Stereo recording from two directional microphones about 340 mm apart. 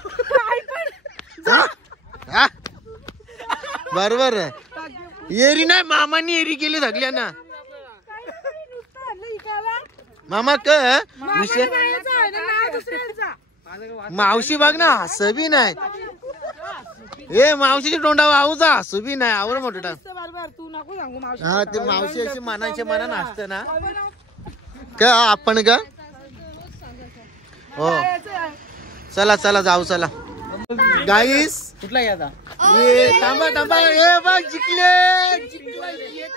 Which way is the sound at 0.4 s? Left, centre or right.
Centre.